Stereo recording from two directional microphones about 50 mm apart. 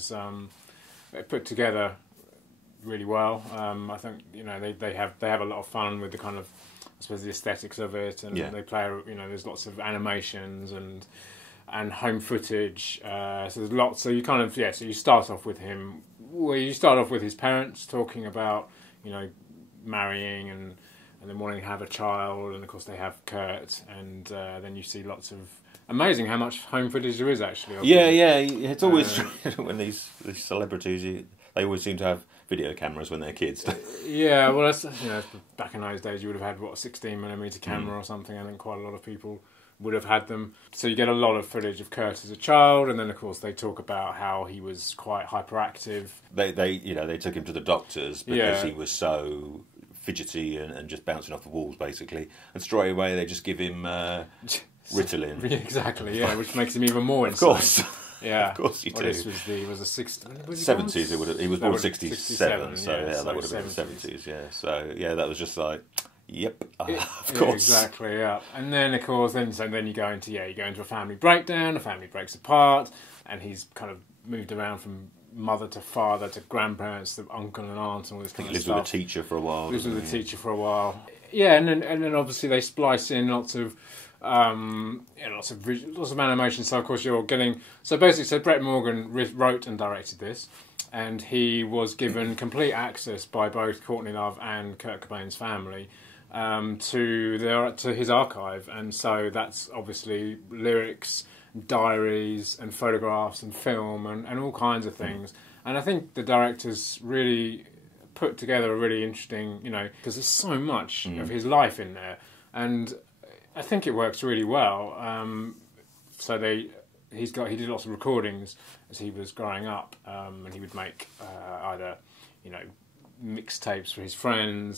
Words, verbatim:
Um, they put together really well. Um, I think you know they they have they have a lot of fun with the kind of I suppose the aesthetics of it, and yeah. they play you know there's lots of animations and and home footage. Uh, so there's lots. So you kind of yeah. So you start off with him. Well, you start off with his parents talking about you know marrying and and then wanting to have a child, and of course they have Kurt, and uh, then you see lots of. Amazing how much home footage there is actually. Yeah, them. yeah. It's always uh, when these these celebrities, you, they always seem to have video cameras when they're kids. yeah, well, that's, you know, back in those days, you would have had what sixteen millimeter camera mm. or something. I think quite a lot of people would have had them. So you get a lot of footage of Kurt as a child, and then of course they talk about how he was quite hyperactive. They, they, you know, they took him to the doctors because yeah. he was so. Fidgety and, and just bouncing off the walls, basically, and straight away they just give him uh, Ritalin. Exactly, yeah, which makes him even more insane. Of course, yeah, of course you well, do. This was the was a sixty seventies. It would have, he was born sixty-seven, so yeah, yeah that would have been the seventies. Yeah, so yeah, that was just like, yep, uh, it, of course, yeah, exactly, yeah. And then of course, then so then you go into yeah, you go into a family breakdown. The family breaks apart, and he's kind of moved around from. Mother to father to grandparents to uncle and aunt and all this kind of stuff. He lived with a teacher for a while. Lives with a teacher for a while. Yeah, and then and then obviously they splice in lots of um, you know, lots of lots of animation. So of course you're getting so basically so Brett Morgen wrote and directed this, and he was given complete access by both Courtney Love and Kurt Cobain's family um, to their to his archive, and so that's obviously lyrics. Diaries and photographs and film and, and all kinds of things, and I think the directors really put together a really interesting, you know, because there's so much mm. of his life in there, and I think it works really well. Um, so they, he's got he did lots of recordings as he was growing up, um, and he would make uh, either, you know, mixtapes for his friends.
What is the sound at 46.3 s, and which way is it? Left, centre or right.
Speech, right.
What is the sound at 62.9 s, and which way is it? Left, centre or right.
Speech, left.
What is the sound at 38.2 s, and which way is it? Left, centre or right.
Speech, left.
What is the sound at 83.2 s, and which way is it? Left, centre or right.
Speech, left.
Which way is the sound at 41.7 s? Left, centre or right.
Left.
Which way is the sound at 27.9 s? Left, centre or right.
Right.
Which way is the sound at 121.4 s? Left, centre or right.
Left.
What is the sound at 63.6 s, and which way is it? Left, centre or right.
Speech, right.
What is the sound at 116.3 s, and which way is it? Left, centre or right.
Speech, left.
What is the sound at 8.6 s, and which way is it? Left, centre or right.
Speech, left.